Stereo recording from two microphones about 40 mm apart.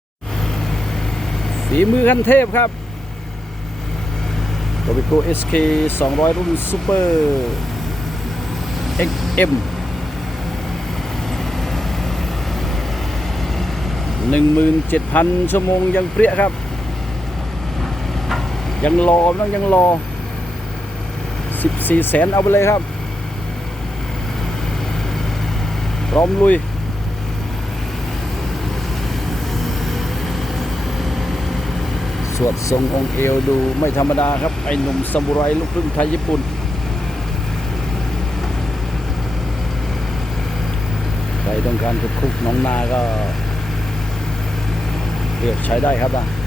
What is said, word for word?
ฝีมือขั้นเทพครับโตบิโก เอส เค สองร้อยรุ่นซูเปอร์ เอ็กซ์ เอ็ม หนึ่งหมื่นเจ็ดพัน ชั่วโมงยังเปรี้ยครับยังรอต้องยังรอสิบสี่แสนเอาไปเลยครับพร้อมลุยสวดทรงองค์เอวดูไม่ธรรมดาครับไอ้หนุ่มซามูไรลูกครึ่งไทยญี่ปุ่นใครต้องการคุกคุกน้องนาก็เรียกใช้ได้ครับนะ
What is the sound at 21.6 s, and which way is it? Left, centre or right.
Speech, left.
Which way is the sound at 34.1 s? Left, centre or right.
Left.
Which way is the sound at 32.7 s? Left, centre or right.
Left.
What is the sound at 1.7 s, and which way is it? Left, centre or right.
Speech, left.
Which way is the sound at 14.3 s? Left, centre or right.
Left.